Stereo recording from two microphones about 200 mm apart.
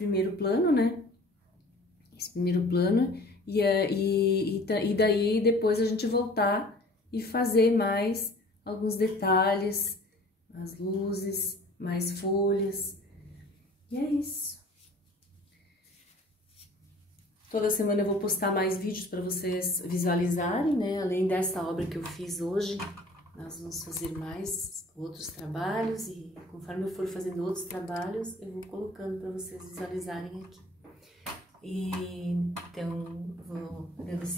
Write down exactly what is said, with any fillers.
primeiro plano, né? Esse primeiro plano, e, e, e daí depois a gente voltar e fazer mais alguns detalhes, as luzes, mais folhas, e é isso. Toda semana eu vou postar mais vídeos para vocês visualizarem, né? Além dessa obra que eu fiz hoje, nós vamos fazer mais outros trabalhos e conforme eu for fazendo outros trabalhos, eu vou colocando para vocês visualizarem aqui. E então, vou agradecer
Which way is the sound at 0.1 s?
55° left (ahead or behind).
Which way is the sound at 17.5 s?
45° left (ahead or behind).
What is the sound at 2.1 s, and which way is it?
Speech, 55° left (ahead or behind).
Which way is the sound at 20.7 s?
20° left (ahead or behind).